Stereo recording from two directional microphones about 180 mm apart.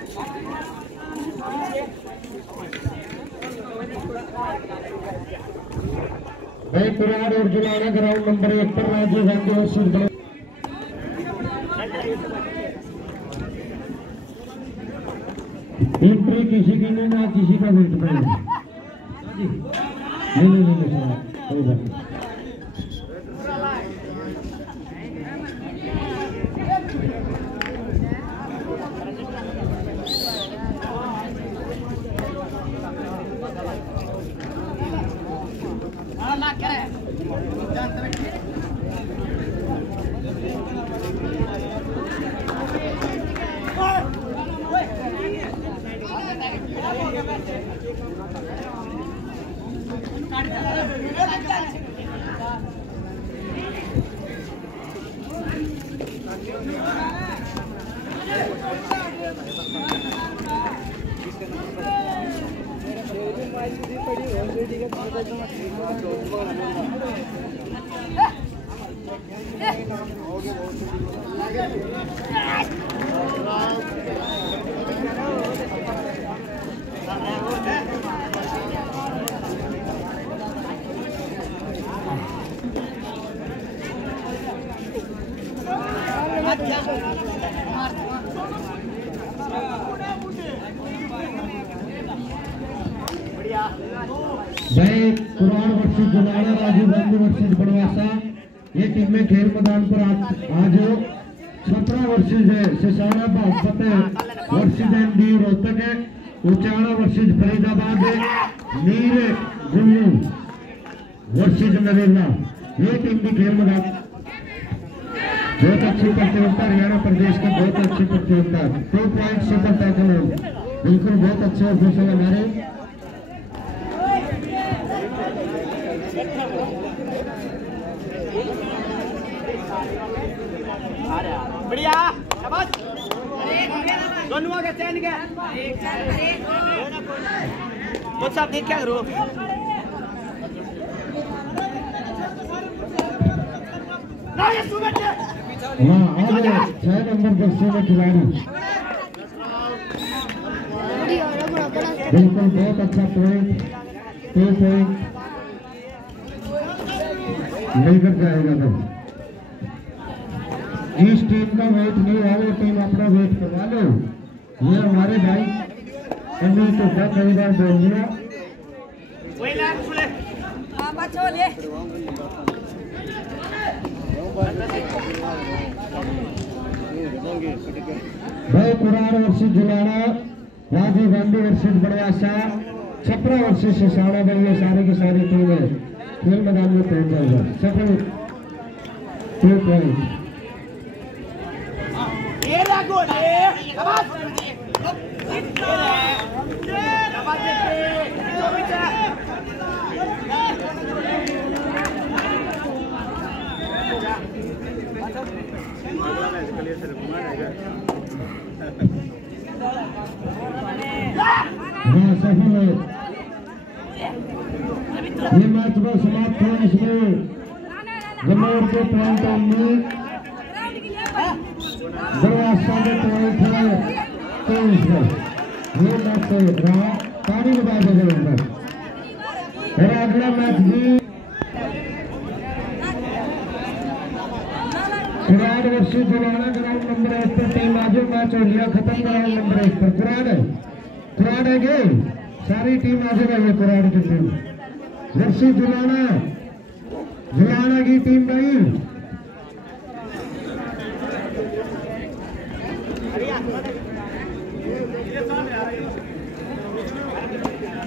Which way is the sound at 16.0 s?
35° left (ahead or behind).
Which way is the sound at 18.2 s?
15° left (ahead or behind).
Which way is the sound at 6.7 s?
50° left (ahead or behind).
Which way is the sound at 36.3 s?
25° left (ahead or behind).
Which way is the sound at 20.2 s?
30° left (ahead or behind).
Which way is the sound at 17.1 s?
25° left (ahead or behind).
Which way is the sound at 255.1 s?
90° left.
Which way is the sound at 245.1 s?
50° left (ahead or behind).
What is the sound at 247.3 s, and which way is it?
A man's voice, 50° left (ahead or behind).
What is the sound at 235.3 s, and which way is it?
A man's voice, 55° left (ahead or behind).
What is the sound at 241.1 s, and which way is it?
A man's voice, 55° left (ahead or behind).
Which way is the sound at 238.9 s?
40° left (ahead or behind).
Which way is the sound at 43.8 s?
25° left (ahead or behind).